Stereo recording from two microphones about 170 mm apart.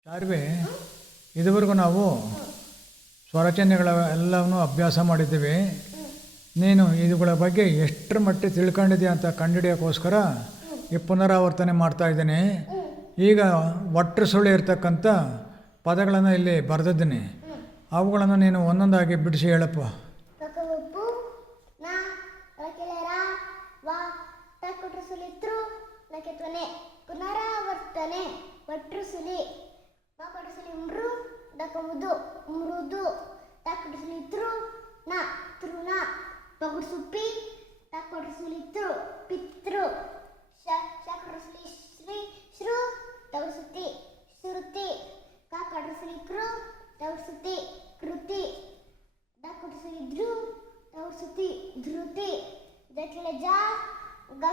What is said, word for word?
ಶಾರ್ವಿ, ಇದುವರೆಗೂ ನಾವು ಸ್ವರಚಿಹ್ನೆಗಳ ಎಲ್ಲವನ್ನೂ ಅಭ್ಯಾಸ ಮಾಡಿದ್ದೀವಿ. ನೀನು ಇವುಗಳ ಬಗ್ಗೆ ಎಷ್ಟರ ಮಟ್ಟಿಗೆ ತಿಳ್ಕೊಂಡಿದ್ದೀಯ ಅಂತ ಕಂಡುಹಿಡಿಯೋಕ್ಕೋಸ್ಕರ ಈ ಪುನರಾವರ್ತನೆ ಮಾಡ್ತಾಯಿದ್ದೀನಿ. ಈಗ ಒಟ್ಟರು ಸುಳಿ ಇರ್ತಕ್ಕಂಥ ಪದಗಳನ್ನು ಇಲ್ಲಿ ಬರೆದಿದ್ದೀನಿ. ಅವುಗಳನ್ನು ನೀನು ಒಂದೊಂದಾಗಿ ಬಿಡಿಸಿ ಹೇಳಪ್ಪ. ಪುನರಾವರ್ತನೆ ಒಟ್ಟರು ಸುಲಿ ಮೃ ದಕಮುದು ಮೃದು ತಕುಡಿಸಲಿತ್ರು ನ ತೃಣ ಪಗುಡಿಸುಪಿ ತಕುಡಿಸಲಿತ್ರು ಪಿತೃ ಶಕಡಿಸಲಿ ಶ್ರೀ ಶ್ರು ತವಸುತಿ ಶ್ರುತಿ ಕಕಡಿಸಲಿಕ್ರು ತವಸುತಿ ಕೃತಿ ದಕುಡಿಸಲಿದ್ರು ತವಸುತಿ ಧೃತಿ ದಟ್ಲೆ ಜಾ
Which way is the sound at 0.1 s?
5° right (ahead or behind).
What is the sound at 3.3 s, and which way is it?
A man's voice, 5° right (ahead or behind).